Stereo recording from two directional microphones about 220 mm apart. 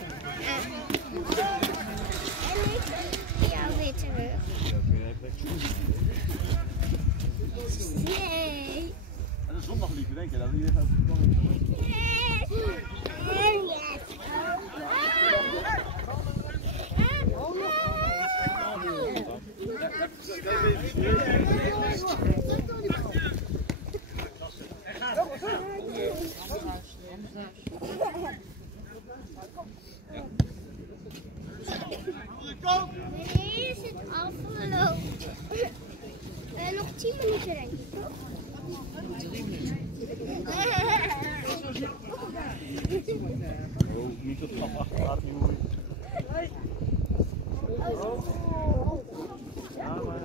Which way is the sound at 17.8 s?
20° right (ahead or behind).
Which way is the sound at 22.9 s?
55° right (ahead or behind).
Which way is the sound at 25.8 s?
45° right (ahead or behind).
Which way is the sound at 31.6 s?
30° right (ahead or behind).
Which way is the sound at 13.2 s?
40° right (ahead or behind).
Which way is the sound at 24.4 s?
50° left (ahead or behind).